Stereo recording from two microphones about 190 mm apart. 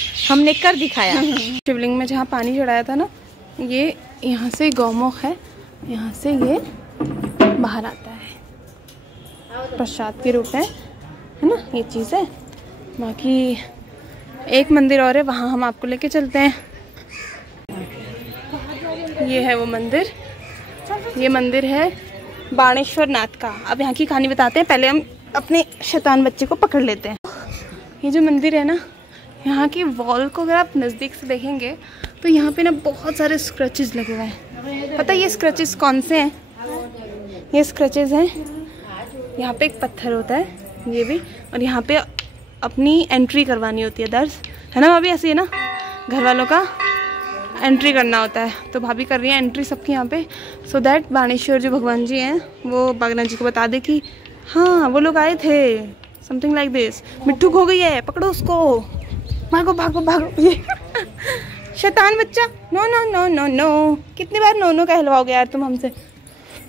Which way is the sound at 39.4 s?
10° right (ahead or behind).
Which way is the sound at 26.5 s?
10° left (ahead or behind).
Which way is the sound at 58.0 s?
10° right (ahead or behind).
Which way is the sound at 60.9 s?
10° right (ahead or behind).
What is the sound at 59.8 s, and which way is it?
Speech, 15° left (ahead or behind).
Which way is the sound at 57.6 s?
Centre (ahead or behind).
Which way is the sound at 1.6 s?
Centre (ahead or behind).